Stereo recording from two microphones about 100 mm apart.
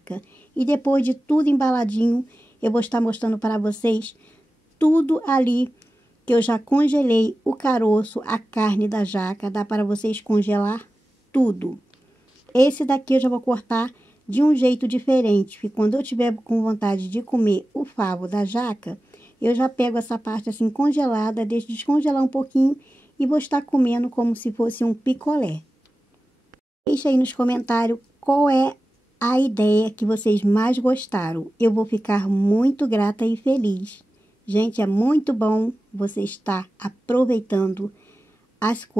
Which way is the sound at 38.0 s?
20° left (ahead or behind).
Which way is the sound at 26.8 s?
15° left (ahead or behind).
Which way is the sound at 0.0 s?
15° left (ahead or behind).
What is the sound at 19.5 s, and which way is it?
Speech, 15° left (ahead or behind).